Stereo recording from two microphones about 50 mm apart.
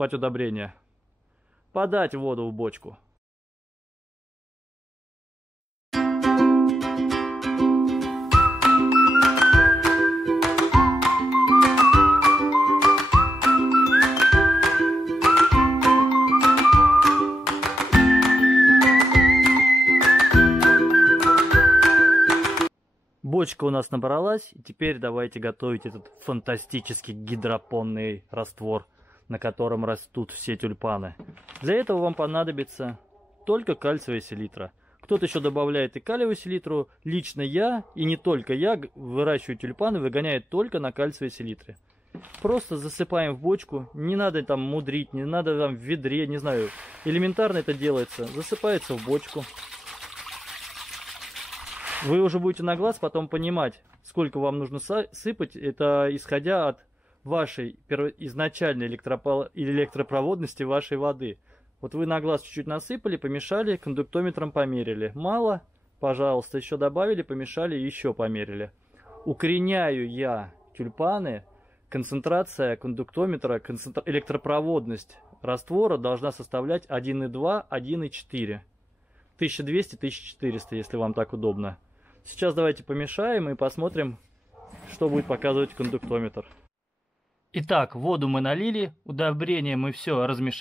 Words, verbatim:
Подать удобрение. Подать воду в бочку. Бочка у нас набралась, и теперь давайте готовить этот фантастический гидропонный раствор, на котором растут все тюльпаны. Для этого вам понадобится только кальциевая селитра. Кто-то еще добавляет и калиевую селитру. Лично я, и не только я, выращиваю тюльпаны, выгоняю только на кальциевой селитре. Просто засыпаем в бочку, не надо там мудрить, не надо там в ведре, не знаю, элементарно это делается. Засыпается в бочку. Вы уже будете на глаз потом понимать, сколько вам нужно сыпать. Это исходя от вашей изначальной электропроводности вашей воды. Вот вы на глаз чуть-чуть насыпали, помешали, кондуктометром померили. Мало, пожалуйста, еще добавили, помешали, еще померили. Укореняю я тюльпаны. Концентрация кондуктометра, концентра... электропроводность раствора должна составлять один и два — один и четыре. тысяча двести — тысяча четыреста, если вам так удобно. Сейчас давайте помешаем и посмотрим, что будет показывать кондуктометр. Итак, воду мы налили, удобрение мы все размешали.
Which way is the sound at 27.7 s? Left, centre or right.
Right.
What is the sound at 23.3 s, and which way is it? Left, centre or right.
Speech, centre.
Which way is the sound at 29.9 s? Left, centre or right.
Right.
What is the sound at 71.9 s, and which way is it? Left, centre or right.
Speech, right.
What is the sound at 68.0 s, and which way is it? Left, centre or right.
Speech, right.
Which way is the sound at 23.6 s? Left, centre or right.
Right.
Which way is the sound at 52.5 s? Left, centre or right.
Right.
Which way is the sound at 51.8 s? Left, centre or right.
Right.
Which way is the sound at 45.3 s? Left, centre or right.
Right.